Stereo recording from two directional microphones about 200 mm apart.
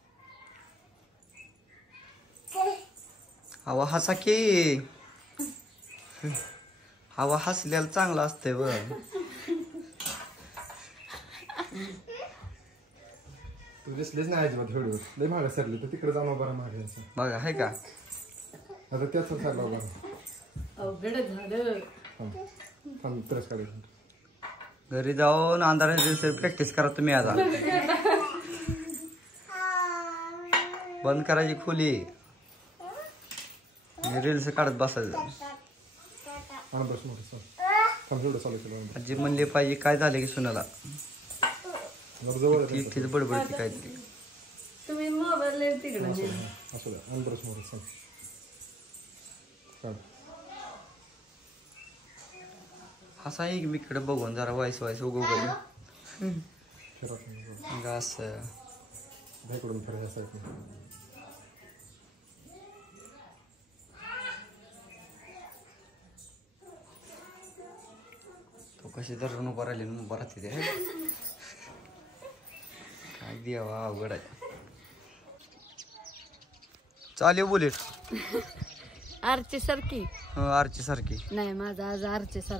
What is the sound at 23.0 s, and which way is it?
Speech, 45° right (ahead or behind).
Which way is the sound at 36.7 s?
45° right (ahead or behind).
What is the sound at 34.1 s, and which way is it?
Speech, 10° right (ahead or behind).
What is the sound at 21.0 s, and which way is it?
Speech, centre (ahead or behind).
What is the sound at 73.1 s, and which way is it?
Speech, centre (ahead or behind).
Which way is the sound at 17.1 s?
10° right (ahead or behind).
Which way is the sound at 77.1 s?
Centre (ahead or behind).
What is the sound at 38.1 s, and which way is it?
Speech, 55° right (ahead or behind).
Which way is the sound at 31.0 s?
5° right (ahead or behind).